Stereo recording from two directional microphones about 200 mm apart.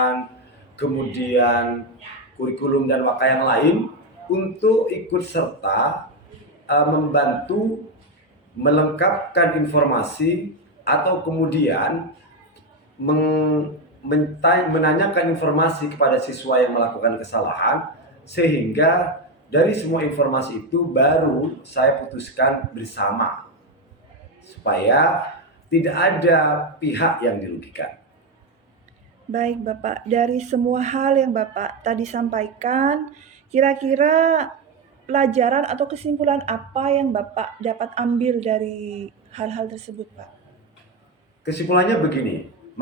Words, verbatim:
kemudian kurikulum dan waka yang lain untuk ikut serta uh, membantu melengkapkan informasi atau kemudian meng, menanyakan informasi kepada siswa yang melakukan kesalahan, sehingga dari semua informasi itu baru saya putuskan bersama supaya tidak ada pihak yang dirugikan. Baik Bapak, dari semua hal yang Bapak tadi sampaikan, kira-kira pelajaran atau kesimpulan apa yang Bapak dapat ambil dari hal-hal tersebut, Pak? Kesimpulannya begini,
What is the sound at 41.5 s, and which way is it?
A man's voice, 55° left (ahead or behind).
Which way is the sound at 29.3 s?
35° right (ahead or behind).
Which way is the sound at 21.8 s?
55° left (ahead or behind).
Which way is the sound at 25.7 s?
55° left (ahead or behind).